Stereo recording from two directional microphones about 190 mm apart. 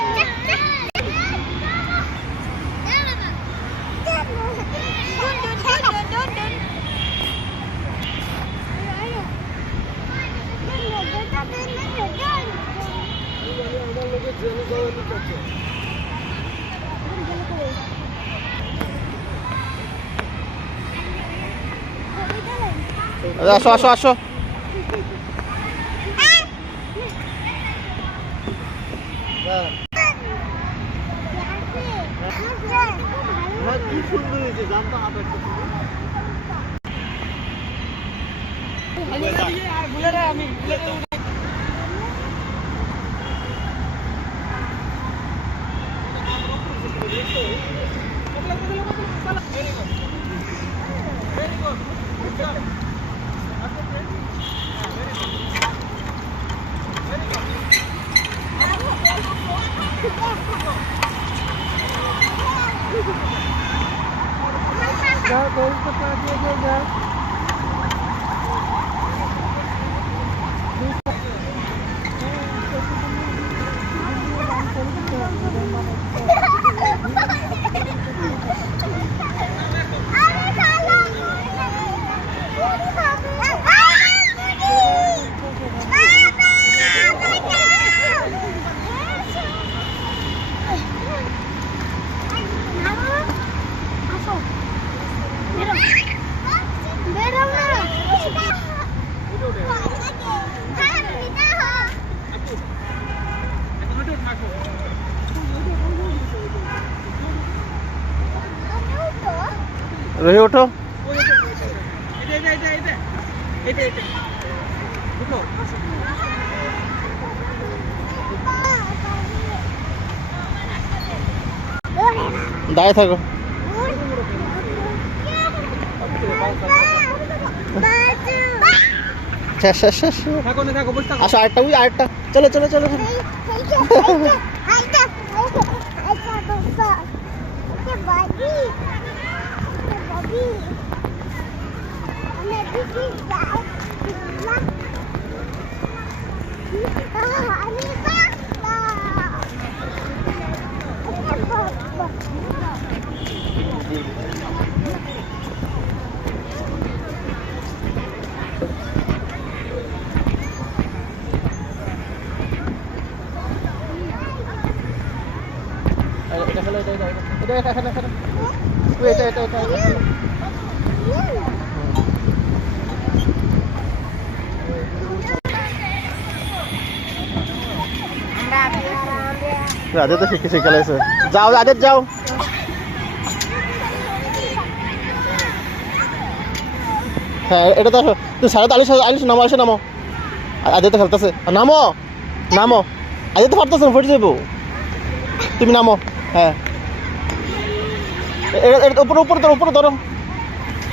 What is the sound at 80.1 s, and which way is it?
Children playing, 15° left (ahead or behind).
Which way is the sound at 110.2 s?
15° left (ahead or behind).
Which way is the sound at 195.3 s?
35° left (ahead or behind).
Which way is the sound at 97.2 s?
10° right (ahead or behind).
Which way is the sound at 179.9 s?
15° left (ahead or behind).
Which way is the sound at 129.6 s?
45° left (ahead or behind).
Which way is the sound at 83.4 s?
10° left (ahead or behind).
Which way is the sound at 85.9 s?
10° left (ahead or behind).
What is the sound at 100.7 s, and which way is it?
Children playing, 15° left (ahead or behind).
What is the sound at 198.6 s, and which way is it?
Speech, 35° left (ahead or behind).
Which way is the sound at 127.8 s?
50° left (ahead or behind).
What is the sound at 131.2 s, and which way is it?
Speech, 50° left (ahead or behind).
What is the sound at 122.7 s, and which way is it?
Speech, 35° left (ahead or behind).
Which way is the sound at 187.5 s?
30° left (ahead or behind).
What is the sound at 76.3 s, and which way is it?
Children playing, 20° left (ahead or behind).